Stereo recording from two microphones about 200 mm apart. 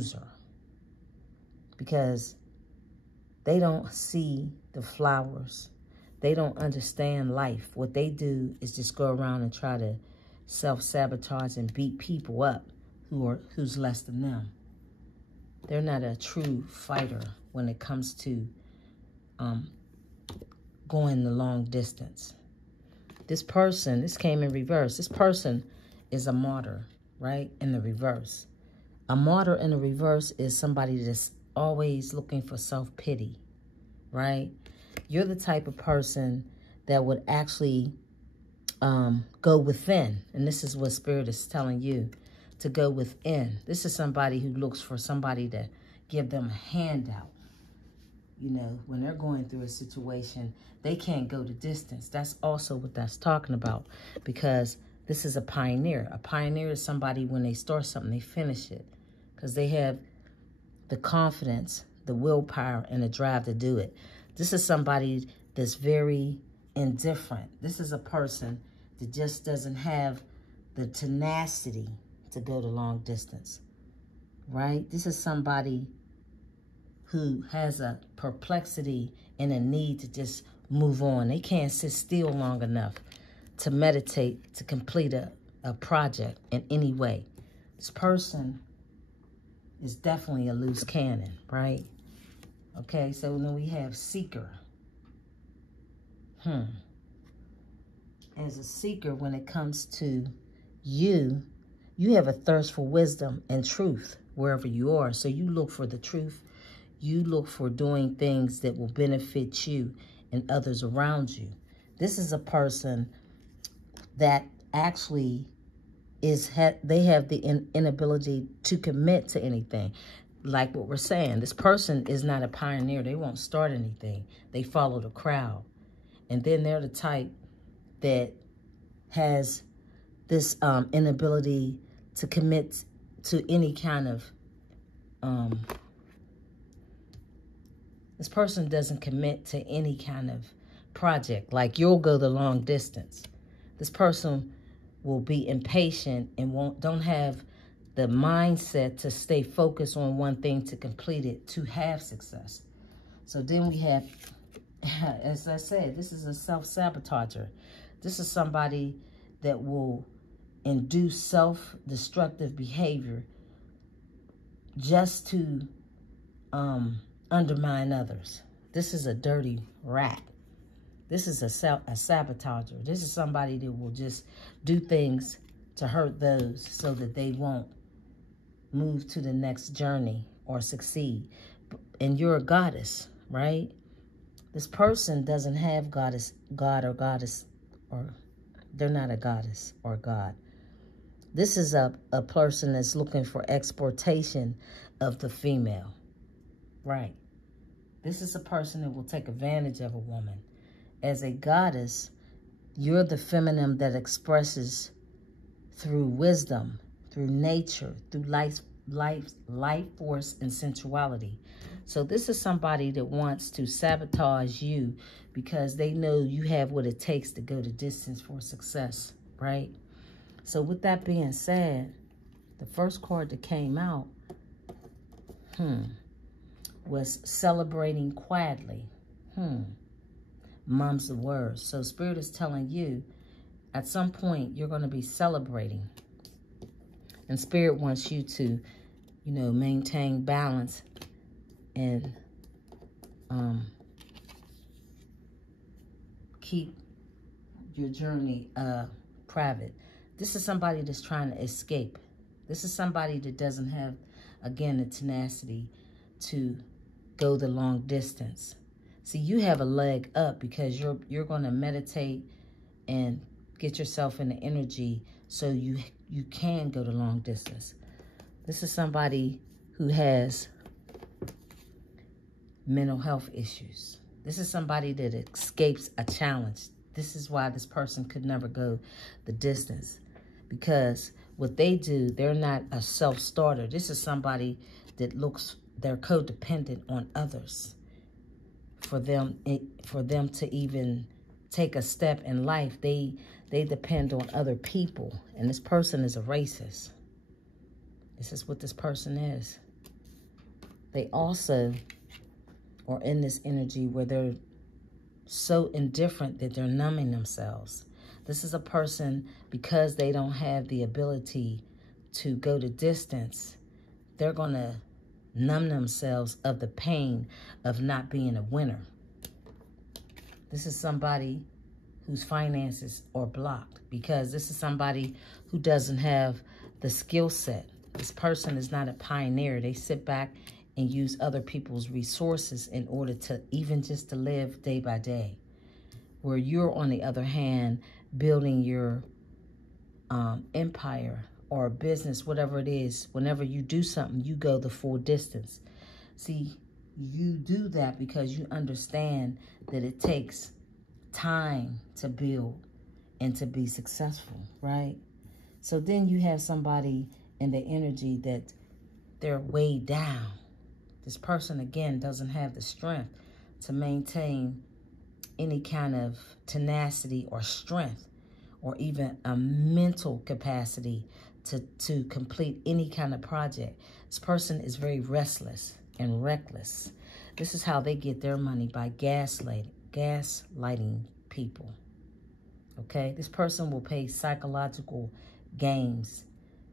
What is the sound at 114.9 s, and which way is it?
Speech, centre (ahead or behind).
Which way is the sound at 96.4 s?
Centre (ahead or behind).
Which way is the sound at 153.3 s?
20° left (ahead or behind).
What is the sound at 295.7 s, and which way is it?
Speech, 10° right (ahead or behind).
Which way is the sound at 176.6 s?
30° left (ahead or behind).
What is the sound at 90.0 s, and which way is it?
Speech, 5° left (ahead or behind).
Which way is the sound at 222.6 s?
30° right (ahead or behind).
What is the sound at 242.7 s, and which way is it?
Typing, centre (ahead or behind).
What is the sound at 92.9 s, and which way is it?
Speech, centre (ahead or behind).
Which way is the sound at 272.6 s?
10° right (ahead or behind).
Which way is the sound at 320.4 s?
10° right (ahead or behind).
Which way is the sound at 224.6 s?
Centre (ahead or behind).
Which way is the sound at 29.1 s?
20° right (ahead or behind).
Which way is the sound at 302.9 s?
15° right (ahead or behind).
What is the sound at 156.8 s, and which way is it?
Speech, centre (ahead or behind).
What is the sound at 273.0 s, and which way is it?
Speech, 5° right (ahead or behind).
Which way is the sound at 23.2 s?
5° right (ahead or behind).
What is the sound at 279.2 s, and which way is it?
Speech, 10° right (ahead or behind).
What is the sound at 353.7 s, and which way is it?
Speech, 30° right (ahead or behind).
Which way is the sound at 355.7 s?
40° right (ahead or behind).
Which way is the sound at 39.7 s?
10° right (ahead or behind).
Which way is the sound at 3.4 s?
15° right (ahead or behind).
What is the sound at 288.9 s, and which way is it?
Speech, centre (ahead or behind).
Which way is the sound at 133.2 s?
Centre (ahead or behind).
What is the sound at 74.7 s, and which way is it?
Speech, centre (ahead or behind).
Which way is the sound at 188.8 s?
15° right (ahead or behind).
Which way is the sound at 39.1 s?
25° right (ahead or behind).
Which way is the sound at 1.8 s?
15° right (ahead or behind).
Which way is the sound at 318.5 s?
5° left (ahead or behind).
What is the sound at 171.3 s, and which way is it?
Speech, 15° left (ahead or behind).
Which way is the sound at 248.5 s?
Centre (ahead or behind).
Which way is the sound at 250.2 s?
5° right (ahead or behind).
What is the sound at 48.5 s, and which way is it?
Speech, 15° left (ahead or behind).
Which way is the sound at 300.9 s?
65° right (ahead or behind).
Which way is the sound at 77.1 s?
Centre (ahead or behind).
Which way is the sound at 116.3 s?
15° right (ahead or behind).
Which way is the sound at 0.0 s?
15° right (ahead or behind).